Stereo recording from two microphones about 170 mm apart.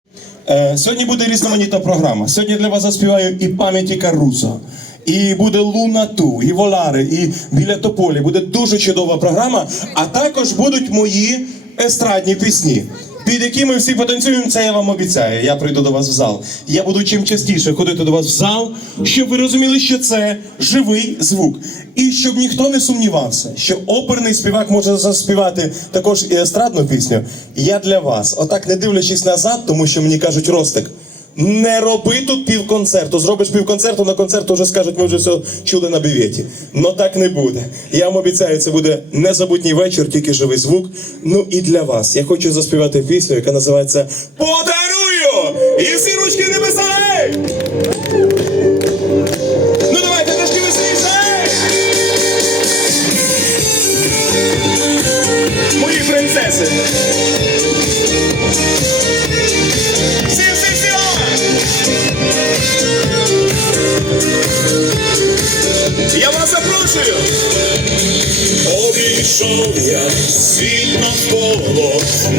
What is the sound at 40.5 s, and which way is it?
A man's voice, 10° right (ahead or behind).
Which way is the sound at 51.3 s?
5° left (ahead or behind).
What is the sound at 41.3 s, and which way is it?
A man's voice, 15° left (ahead or behind).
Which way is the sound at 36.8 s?
15° left (ahead or behind).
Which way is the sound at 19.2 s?
30° left (ahead or behind).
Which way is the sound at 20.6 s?
15° left (ahead or behind).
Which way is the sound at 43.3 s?
15° left (ahead or behind).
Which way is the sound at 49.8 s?
25° left (ahead or behind).